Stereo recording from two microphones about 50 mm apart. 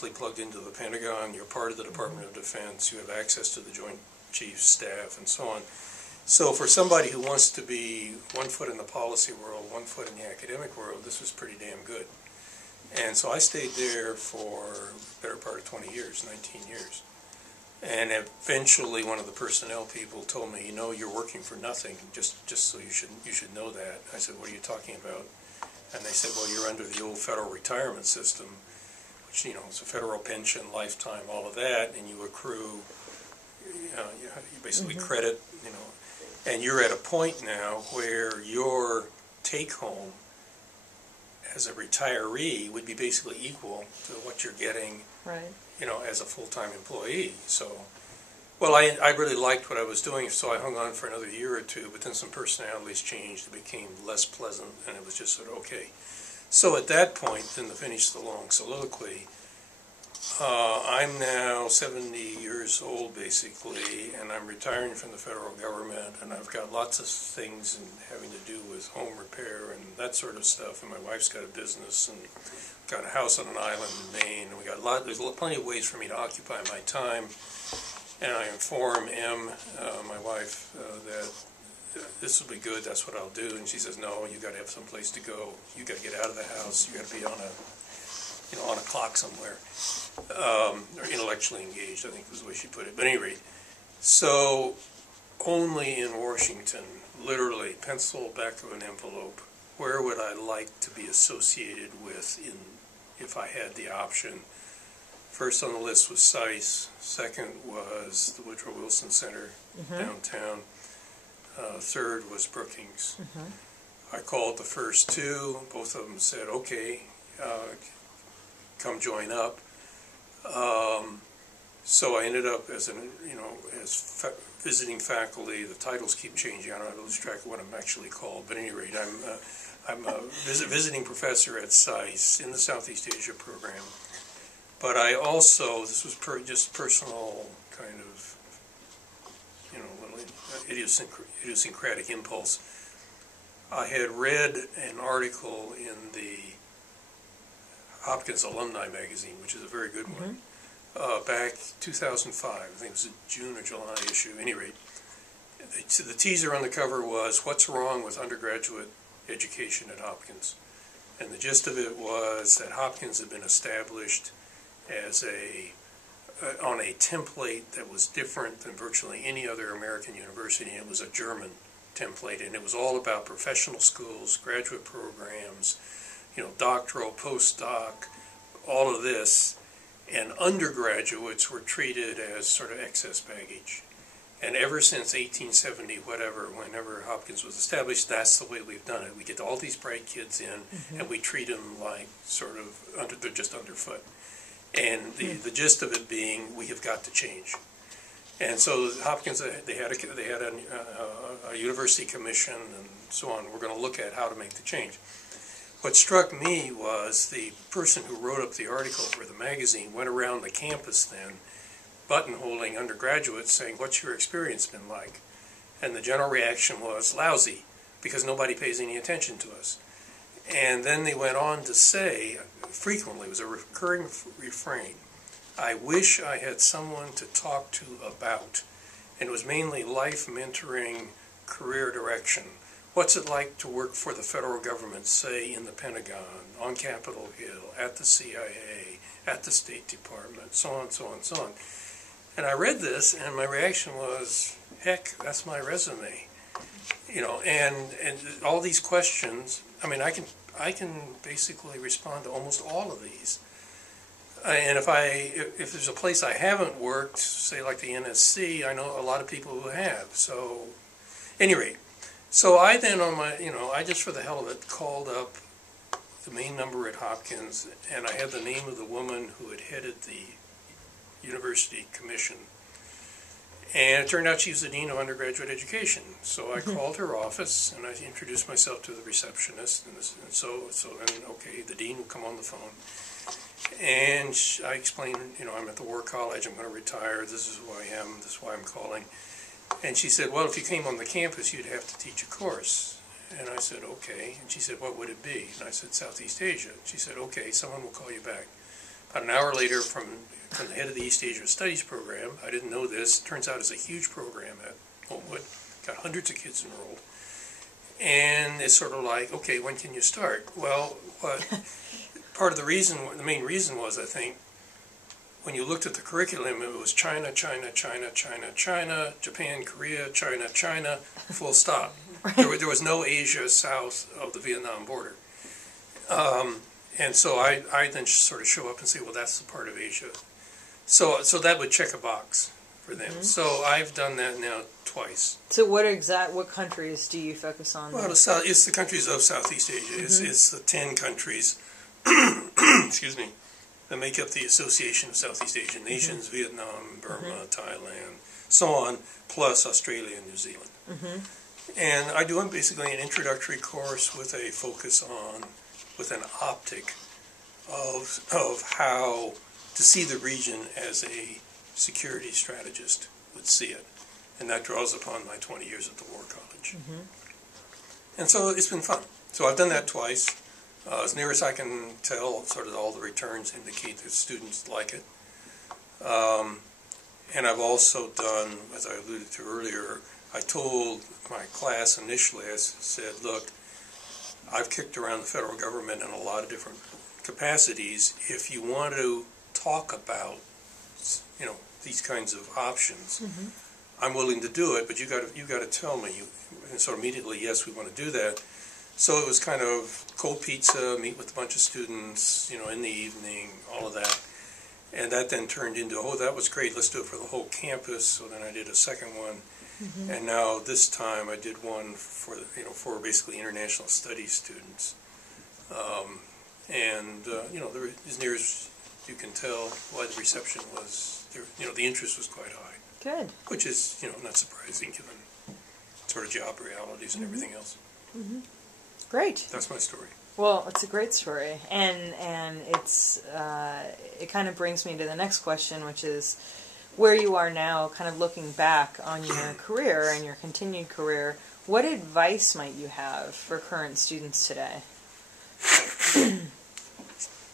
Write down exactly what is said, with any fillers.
plugged into the Pentagon, you're part of the Department of Defense, you have access to the Joint Chiefs staff, and so on. So for somebody who wants to be one foot in the policy world, one foot in the academic world, this was pretty damn good. And so I stayed there for the better part of twenty years, nineteen years. And eventually one of the personnel people told me, you know, you're working for nothing, just just so you should, you should know that. I said, what are you talking about? And they said, well, you're under the old federal retirement system, which, you know, it's a federal pension, lifetime, all of that, and you accrue, you know, you basically mm-hmm. credit, you know, and you're at a point now where your take-home as a retiree would be basically equal to what you're getting, right. you know, as a full-time employee. So, well, I, I really liked what I was doing, so I hung on for another year or two, but then some personalities changed. It became less pleasant, and it was just sort of okay. So at that point, then to finish the long soliloquy, uh, I'm now seventy years old, basically, and I'm retiring from the federal government, and I've got lots of things in having to do with home repair and that sort of stuff, and my wife's got a business, and got a house on an island in Maine, and we got a lot, there's plenty of ways for me to occupy my time, and I inform Em, uh, my wife, uh, that this will be good, that's what I'll do, and she says, no, you got to have some place to go, you got to get out of the house, you got to be on a, you know, on a clock somewhere, um, or intellectually engaged, I think was the way she put it, but at any rate, so only in Washington, literally, pencil back of an envelope, where would I like to be associated with in, if I had the option? First on the list was SAIS, second was the Woodrow Wilson Center mm-hmm. downtown, uh, third was Brookings. Mm-hmm. I called the first two, both of them said, okay, uh, come join up. Um, so I ended up as an, you know, as fa visiting faculty. The titles keep changing. I don't have to lose track of what I'm actually called, but at any rate, I'm uh, I'm a visit, visiting professor at SAIS in the Southeast Asia program. But I also, this was per, just personal kind of, you know, little idiosyncratic impulse. I had read an article in the Hopkins Alumni Magazine, which is a very good mm-hmm. one, uh, back two thousand five. I think it was a June or July issue. At any rate, the, the teaser on the cover was, what's wrong with undergraduate education at Hopkins? And the gist of it was that Hopkins had been established as a uh, on a template that was different than virtually any other American university. It was a German template, and it was all about professional schools, graduate programs, you know, doctoral, postdoc, all of this, and undergraduates were treated as sort of excess baggage. And ever since eighteen seventy, whatever, whenever Hopkins was established, that's the way we've done it. We get all these bright kids in, mm-hmm. and we treat them like sort of, under, they're just underfoot. And the, the gist of it being, we have got to change. And so Hopkins, they had a, they had a, a, a university commission and so on. We're going to look at how to make the change. What struck me was the person who wrote up the article for the magazine went around the campus then, buttonholing undergraduates saying, what's your experience been like? And the general reaction was lousy, because nobody pays any attention to us. And then they went on to say, frequently, it was a recurring refrain, I wish I had someone to talk to about. And it was mainly life mentoring, career direction. What's it like to work for the federal government, say in the Pentagon, on Capitol Hill, at the C I A, at the State Department, so on, so on, so on. And I read this, and my reaction was, heck, that's my resume. You know, and, and all these questions, I mean, I can, I can basically respond to almost all of these. And if I, if there's a place I haven't worked, say like the N S C, I know a lot of people who have. So, at any rate, so I then on my, you know, I just for the hell of it called up the main number at Hopkins, and I had the name of the woman who had headed the University Commission. And it turned out she was the Dean of Undergraduate Education. So I called her office, and I introduced myself to the receptionist, and, this, and so, so, and okay, the Dean would come on the phone. And she, I explained, you know, I'm at the War College, I'm going to retire, this is who I am, this is why I'm calling. And she said, well, if you came on the campus, you'd have to teach a course. And I said, okay. And she said, what would it be? And I said, Southeast Asia. She said, okay, someone will call you back. About an hour later, from, from the head of the East Asia Studies program, I didn't know this, turns out it's a huge program at Oakwood, got hundreds of kids enrolled. And it's sort of like, okay, when can you start? Well, what, part of the reason, the main reason was, I think, when you looked at the curriculum, it was China, China, China, China, China, Japan, Korea, China, China, full stop. There, there was no Asia south of the Vietnam border. Um, and so I, I then sort of show up and say, well, that's the part of Asia. So, so that would check a box for them. Mm-hmm. So I've done that now twice. So what exact, what countries do you focus on? Well, the South, it's the countries of Southeast Asia. Mm-hmm. It's, it's the ten countries, excuse me, that make up the Association of Southeast Asian Nations, mm-hmm. Vietnam, Burma, mm-hmm. Thailand, so on, plus Australia and New Zealand. Mm-hmm. And I do basically an introductory course with a focus on, with an optic of, of how to see the region as a security strategist would see it. And that draws upon my twenty years at the War College. Mm-hmm. And so it's been fun. So I've done that twice. Uh, as near as I can tell, sort of all the returns indicate that students like it. Um, and I've also done, as I alluded to earlier, I told my class initially, I said, look, I've kicked around the federal government in a lot of different capacities. If you want to talk about, you know, these kinds of options, mm-hmm. I'm willing to do it, but you got to you got to tell me. You, and so immediately, yes, we want to do that. So it was kind of cold pizza, meet with a bunch of students, you know, in the evening, all of that. And that then turned into, oh, that was great, let's do it for the whole campus. So then I did a second one. Mm-hmm. And now this time I did one for, you know, for basically international studies students. Um, and, uh, you know, there, as near as you can tell, why the reception was, there, you know, the interest was quite high. Good. Which is, you know, not surprising given sort of job realities and mm-hmm. everything else. Mm-hmm. Great. That's my story. Well, it's a great story, and and it's uh, it kind of brings me to the next question, which is where you are now, kind of looking back on your career and your continued career. What advice might you have for current students today?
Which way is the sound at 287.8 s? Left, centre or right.
Centre.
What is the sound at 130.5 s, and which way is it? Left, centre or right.
Speech, centre.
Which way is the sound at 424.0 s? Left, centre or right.
Centre.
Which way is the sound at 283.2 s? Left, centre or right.
Centre.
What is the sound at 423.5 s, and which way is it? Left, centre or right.
Speech, centre.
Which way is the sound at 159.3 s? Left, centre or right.
Centre.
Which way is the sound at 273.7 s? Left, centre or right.
Centre.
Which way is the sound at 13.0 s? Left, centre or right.
Centre.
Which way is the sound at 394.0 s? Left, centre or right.
Centre.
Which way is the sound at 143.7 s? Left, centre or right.
Centre.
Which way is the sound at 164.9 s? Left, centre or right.
Centre.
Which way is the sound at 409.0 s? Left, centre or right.
Centre.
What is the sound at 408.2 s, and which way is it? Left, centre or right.
Speech, centre.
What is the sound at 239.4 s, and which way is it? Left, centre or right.
Speech, centre.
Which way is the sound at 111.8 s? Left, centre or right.
Centre.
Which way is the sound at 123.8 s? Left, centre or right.
Centre.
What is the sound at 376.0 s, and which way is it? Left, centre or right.
Speech, centre.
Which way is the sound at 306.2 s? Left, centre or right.
Centre.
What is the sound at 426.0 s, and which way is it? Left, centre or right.
Speech, centre.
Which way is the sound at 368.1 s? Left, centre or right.
Centre.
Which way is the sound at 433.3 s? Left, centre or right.
Right.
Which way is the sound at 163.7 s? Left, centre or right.
Centre.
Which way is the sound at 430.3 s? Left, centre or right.
Right.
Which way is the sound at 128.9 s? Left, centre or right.
Right.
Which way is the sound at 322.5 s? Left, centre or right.
Centre.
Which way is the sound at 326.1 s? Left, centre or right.
Centre.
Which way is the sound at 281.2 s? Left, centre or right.
Centre.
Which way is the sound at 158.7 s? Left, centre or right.
Centre.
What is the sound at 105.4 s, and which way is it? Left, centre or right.
Speech, centre.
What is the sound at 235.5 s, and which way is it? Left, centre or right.
Speech, centre.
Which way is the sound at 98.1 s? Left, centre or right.
Centre.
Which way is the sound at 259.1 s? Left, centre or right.
Centre.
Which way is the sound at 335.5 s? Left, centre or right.
Right.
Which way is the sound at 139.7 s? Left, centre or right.
Centre.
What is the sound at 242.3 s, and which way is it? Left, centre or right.
Speech, centre.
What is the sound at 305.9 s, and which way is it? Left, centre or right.
Speech, centre.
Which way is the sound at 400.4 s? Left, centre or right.
Centre.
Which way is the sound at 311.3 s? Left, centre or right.
Right.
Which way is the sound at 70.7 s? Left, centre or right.
Centre.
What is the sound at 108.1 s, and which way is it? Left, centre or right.
Speech, centre.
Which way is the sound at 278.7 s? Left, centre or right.
Centre.